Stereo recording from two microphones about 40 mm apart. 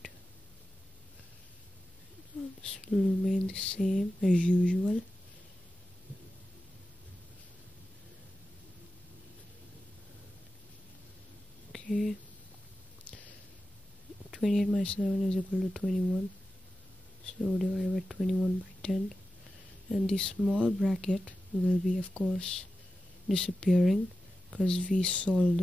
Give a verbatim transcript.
This will remain the same as usual. Okay, twenty-eight minus seven is equal to twenty-one, so divided by twenty-one by ten, and the small bracket will be of course disappearing because we solved it.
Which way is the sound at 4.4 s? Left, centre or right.
Left.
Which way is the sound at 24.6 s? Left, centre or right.
Left.